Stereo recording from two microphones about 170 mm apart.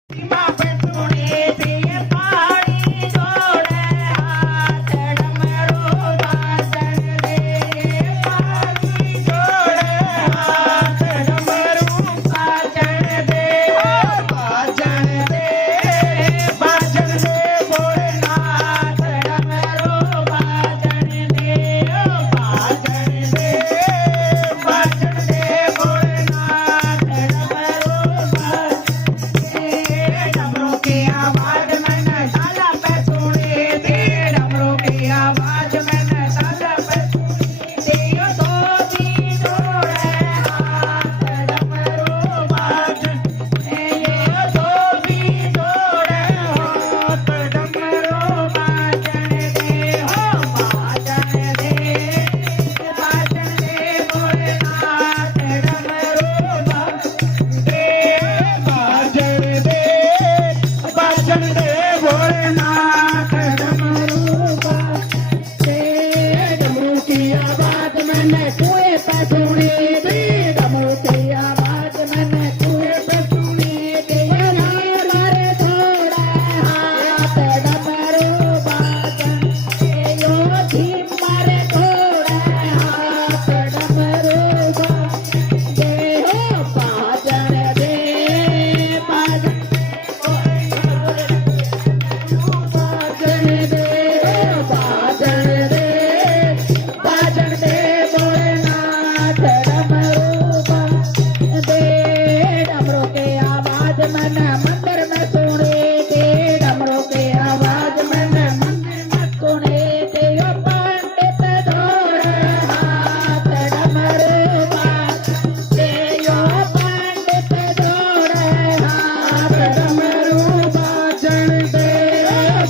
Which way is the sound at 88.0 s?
45° right (ahead or behind).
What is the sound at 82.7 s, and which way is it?
Music, 55° right (ahead or behind).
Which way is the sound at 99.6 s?
65° right (ahead or behind).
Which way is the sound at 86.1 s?
55° right (ahead or behind).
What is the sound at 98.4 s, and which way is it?
Music, 70° right (ahead or behind).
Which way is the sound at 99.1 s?
45° right (ahead or behind).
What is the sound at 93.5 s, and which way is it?
Music, 60° right (ahead or behind).